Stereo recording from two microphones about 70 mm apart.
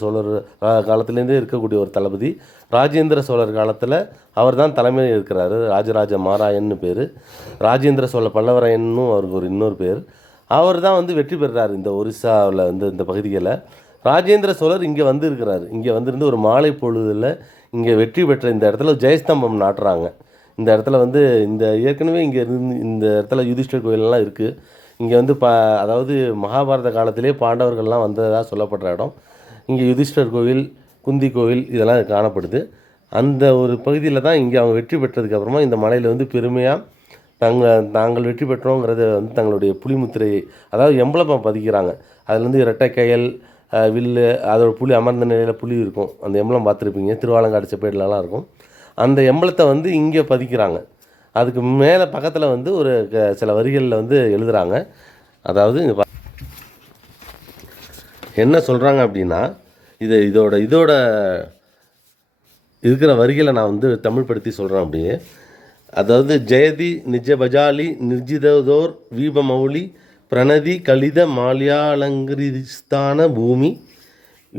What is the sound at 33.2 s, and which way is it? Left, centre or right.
A man's voice, right.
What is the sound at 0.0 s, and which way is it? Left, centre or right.
Speech, right.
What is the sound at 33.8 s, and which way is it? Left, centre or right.
Speech, right.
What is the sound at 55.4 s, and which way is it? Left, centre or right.
Speech, centre.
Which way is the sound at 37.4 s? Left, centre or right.
Right.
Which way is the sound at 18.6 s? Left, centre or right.
Right.